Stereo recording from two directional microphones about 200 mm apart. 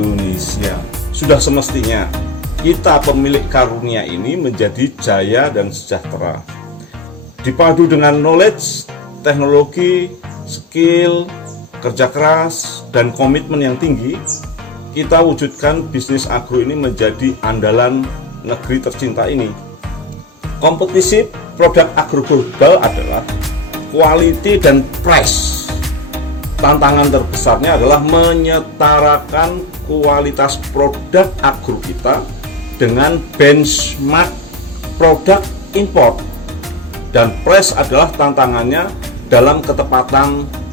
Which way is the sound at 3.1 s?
60° left (ahead or behind).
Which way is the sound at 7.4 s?
60° left (ahead or behind).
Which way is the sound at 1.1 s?
60° left (ahead or behind).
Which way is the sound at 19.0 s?
60° left (ahead or behind).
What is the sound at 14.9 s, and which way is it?
Speech, 55° left (ahead or behind).